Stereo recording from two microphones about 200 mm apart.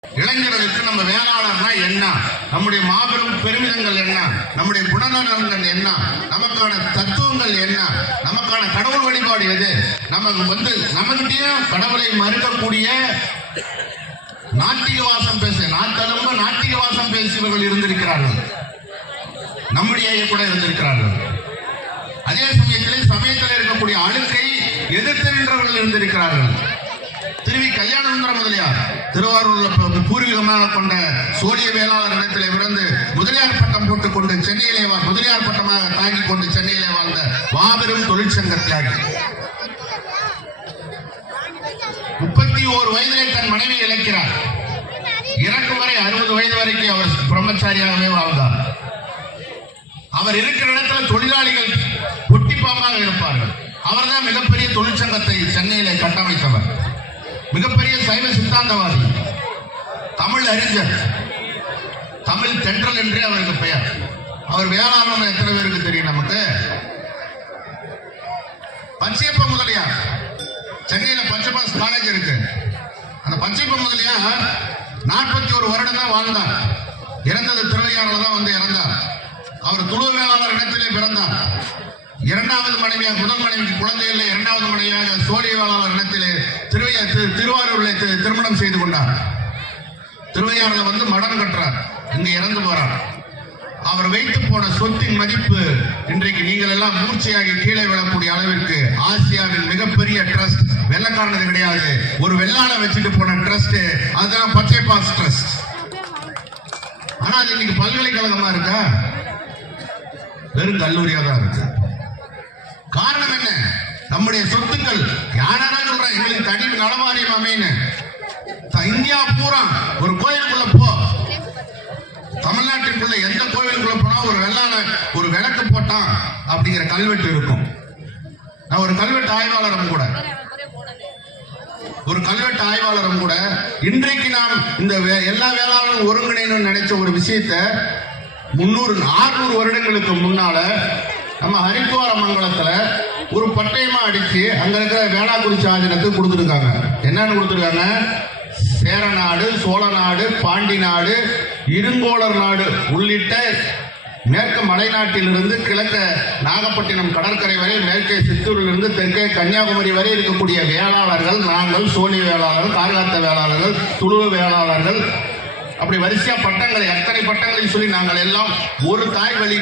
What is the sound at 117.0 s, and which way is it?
A man's voice, 70° left (ahead or behind).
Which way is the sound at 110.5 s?
75° left (ahead or behind).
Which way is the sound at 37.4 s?
65° left (ahead or behind).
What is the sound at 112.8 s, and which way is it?
A man's voice, 75° left (ahead or behind).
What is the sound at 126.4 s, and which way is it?
A man's voice, 70° left (ahead or behind).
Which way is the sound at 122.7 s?
70° left (ahead or behind).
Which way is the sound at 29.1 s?
70° left (ahead or behind).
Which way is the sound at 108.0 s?
70° left (ahead or behind).